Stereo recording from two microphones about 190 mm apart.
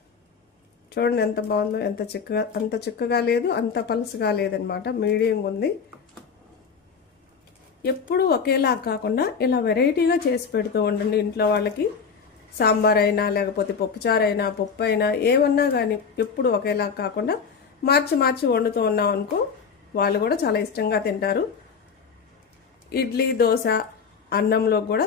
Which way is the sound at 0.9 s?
55° left (ahead or behind).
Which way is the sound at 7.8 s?
55° left (ahead or behind).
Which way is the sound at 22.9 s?
55° left (ahead or behind).